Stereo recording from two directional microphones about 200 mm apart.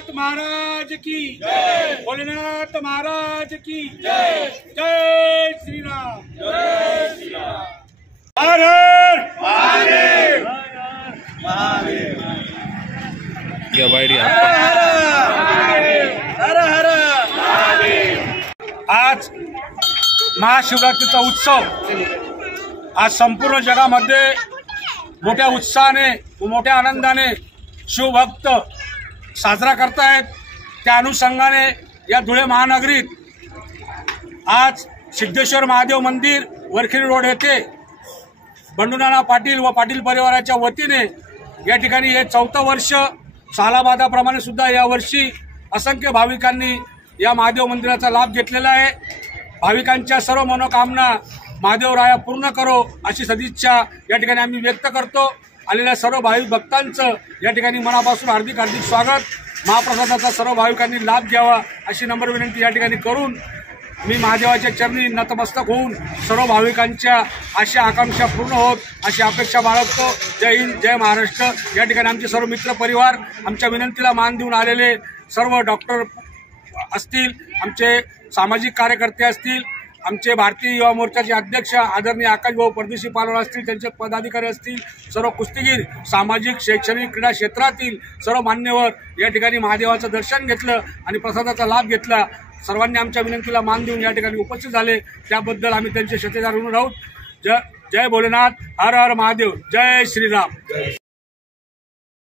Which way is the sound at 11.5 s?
Centre (ahead or behind).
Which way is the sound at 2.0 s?
5° left (ahead or behind).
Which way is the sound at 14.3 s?
10° left (ahead or behind).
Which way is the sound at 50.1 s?
10° left (ahead or behind).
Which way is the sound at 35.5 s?
15° left (ahead or behind).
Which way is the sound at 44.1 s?
10° left (ahead or behind).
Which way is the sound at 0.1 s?
5° left (ahead or behind).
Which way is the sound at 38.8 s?
15° left (ahead or behind).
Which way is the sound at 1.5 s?
5° right (ahead or behind).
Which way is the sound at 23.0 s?
5° left (ahead or behind).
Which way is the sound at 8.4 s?
10° left (ahead or behind).